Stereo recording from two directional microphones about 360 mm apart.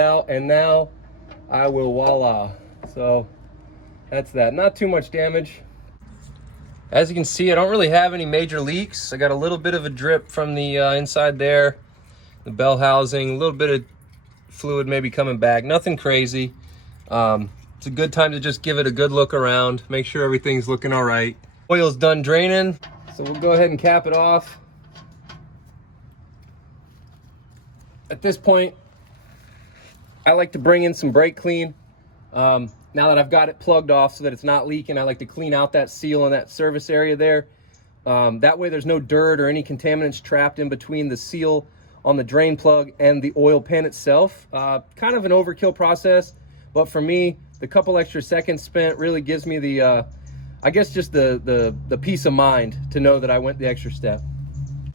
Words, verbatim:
Now, and now I will voila. So that's that. Not too much damage. As you can see, I don't really have any major leaks. I got a little bit of a drip from the uh, inside there, the bell housing, a little bit of fluid maybe coming back. Nothing crazy. Um, it's a good time to just give it a good look around, make sure everything's looking all right. Oil's done draining, so we'll go ahead and cap it off. At this point, I like to bring in some brake clean. Um, now that I've got it plugged off so that it's not leaking, I like to clean out that seal in that service area there. Um, that way there's no dirt or any contaminants trapped in between the seal on the drain plug and the oil pan itself. Uh, kind of an overkill process, but for me, the couple extra seconds spent really gives me the, uh, I guess just the, the, the peace of mind to know that I went the extra step.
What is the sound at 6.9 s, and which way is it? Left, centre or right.
Speech, centre.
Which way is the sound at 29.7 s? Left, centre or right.
Left.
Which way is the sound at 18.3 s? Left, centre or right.
Centre.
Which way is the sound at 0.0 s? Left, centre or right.
Left.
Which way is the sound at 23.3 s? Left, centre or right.
Left.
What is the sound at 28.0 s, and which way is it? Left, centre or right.
Speech, left.